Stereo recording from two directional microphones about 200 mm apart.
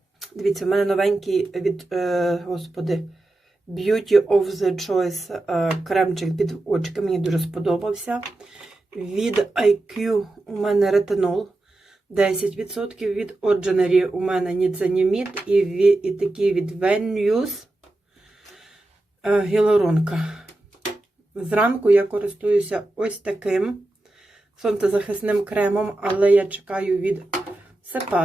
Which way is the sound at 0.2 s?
Centre (ahead or behind).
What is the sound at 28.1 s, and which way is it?
Speech, 5° right (ahead or behind).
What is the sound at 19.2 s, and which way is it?
Speech, centre (ahead or behind).